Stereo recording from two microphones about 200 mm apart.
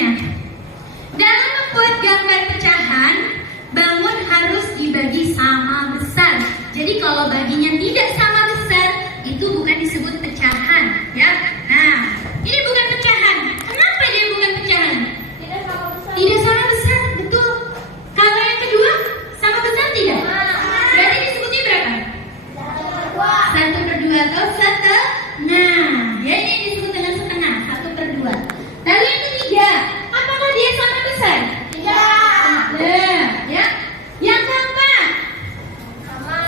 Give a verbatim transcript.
Dalam membuat gambar pecahan, bangun harus dibagi sama besar. Jadi kalau baginya tidak sama besar, itu bukan disebut pecahan, ya. Nah, ini bukan pecahan. Kenapa dia bukan pecahan? Tidak sama besar. Tidak sama besar, betul. Kalau yang kedua sama besar tidak? Berarti disebutnya berapa? Satu per dua atau setengah. Ya, ini disebut dengan setengah, satu per dua. Lalu yang ketiga, apakah dia sama besar? Tidak. Nah, ya. Yang keempat,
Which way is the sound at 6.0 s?
15° left (ahead or behind).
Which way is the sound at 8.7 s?
40° left (ahead or behind).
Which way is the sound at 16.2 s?
30° left (ahead or behind).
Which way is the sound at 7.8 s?
25° left (ahead or behind).